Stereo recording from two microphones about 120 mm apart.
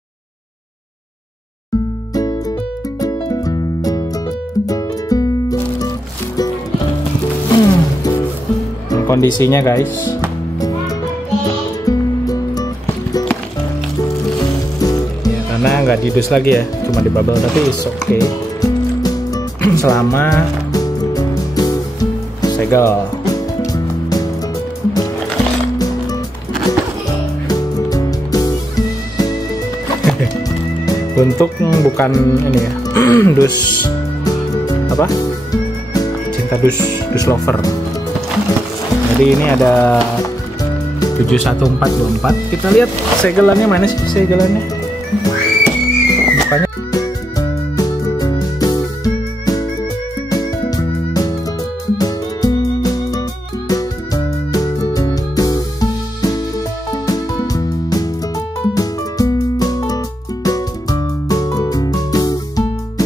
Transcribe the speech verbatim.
hmm. Kondisinya guys. Ya, karena nggak diidus lagi ya, cuma di bubble, tapi is oke okay. Selama segel. Untuk bukan ini ya, dus apa? Cinta dus dus lover. Jadi ini ada tujuh satu empat dua empat. Kita lihat segelannya mana sih segelannya? Bukannya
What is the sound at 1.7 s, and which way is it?
Music, 30° left (ahead or behind).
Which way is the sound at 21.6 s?
35° left (ahead or behind).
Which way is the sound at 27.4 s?
30° left (ahead or behind).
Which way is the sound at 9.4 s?
25° left (ahead or behind).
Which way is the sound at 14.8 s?
30° left (ahead or behind).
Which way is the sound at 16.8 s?
30° left (ahead or behind).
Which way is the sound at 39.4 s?
10° left (ahead or behind).